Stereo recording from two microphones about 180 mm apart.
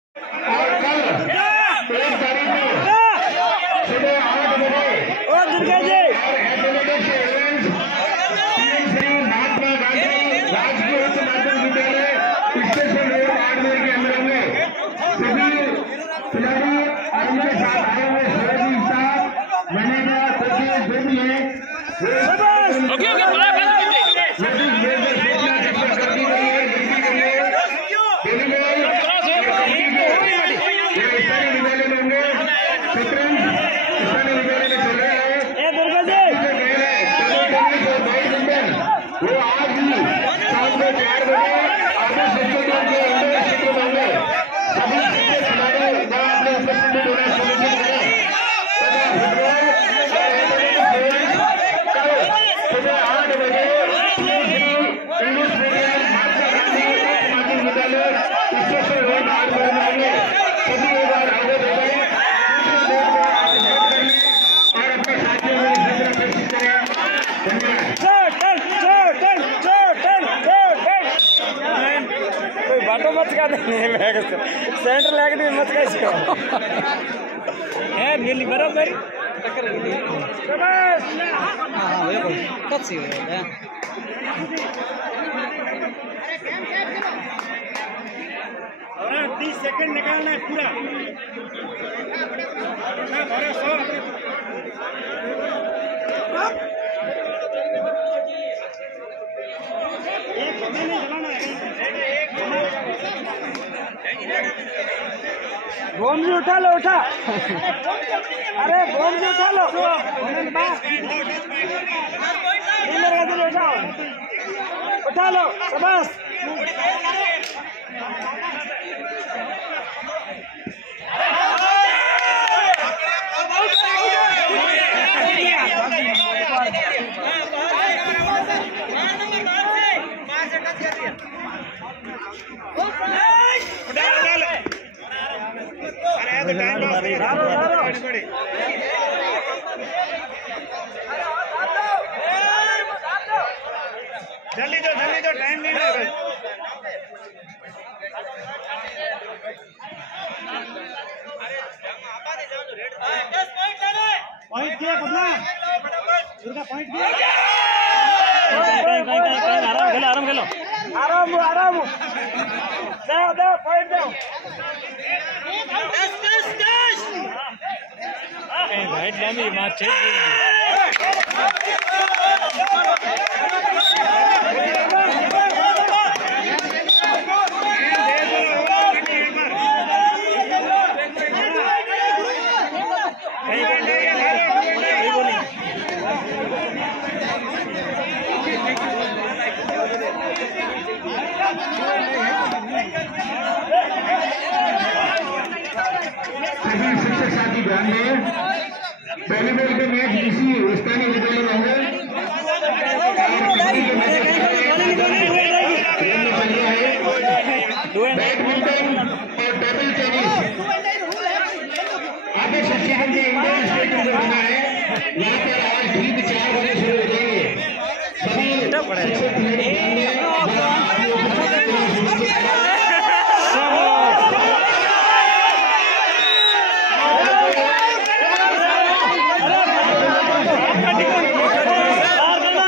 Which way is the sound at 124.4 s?
60° left (ahead or behind).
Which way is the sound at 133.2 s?
70° left (ahead or behind).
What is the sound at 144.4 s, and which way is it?
Chatter, 75° left (ahead or behind).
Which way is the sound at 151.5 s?
65° left (ahead or behind).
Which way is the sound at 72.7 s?
30° right (ahead or behind).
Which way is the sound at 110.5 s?
60° left (ahead or behind).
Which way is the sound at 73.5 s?
45° right (ahead or behind).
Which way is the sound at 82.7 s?
65° left (ahead or behind).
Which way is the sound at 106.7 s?
15° right (ahead or behind).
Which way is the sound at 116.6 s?
65° left (ahead or behind).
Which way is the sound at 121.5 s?
65° left (ahead or behind).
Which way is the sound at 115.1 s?
35° right (ahead or behind).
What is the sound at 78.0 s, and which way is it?
A man's voice, 65° left (ahead or behind).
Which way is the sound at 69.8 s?
55° right (ahead or behind).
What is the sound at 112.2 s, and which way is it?
Chatter, 70° left (ahead or behind).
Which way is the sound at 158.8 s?
25° right (ahead or behind).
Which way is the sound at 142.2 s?
45° left (ahead or behind).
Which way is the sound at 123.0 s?
40° left (ahead or behind).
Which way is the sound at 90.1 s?
40° right (ahead or behind).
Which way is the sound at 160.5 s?
15° right (ahead or behind).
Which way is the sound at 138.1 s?
70° left (ahead or behind).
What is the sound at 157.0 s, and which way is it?
Crowd, 65° left (ahead or behind).